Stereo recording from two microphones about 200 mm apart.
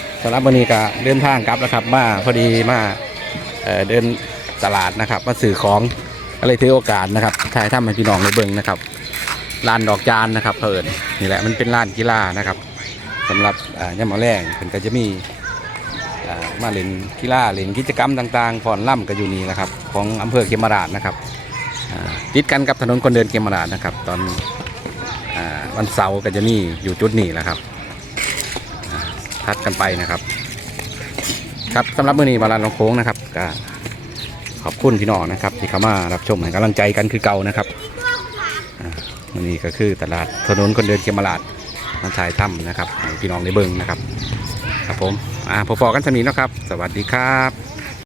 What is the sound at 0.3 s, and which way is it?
Speech, 10° left (ahead or behind).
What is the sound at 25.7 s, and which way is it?
Speech, centre (ahead or behind).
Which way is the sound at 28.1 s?
40° right (ahead or behind).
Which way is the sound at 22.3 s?
5° left (ahead or behind).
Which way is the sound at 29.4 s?
5° left (ahead or behind).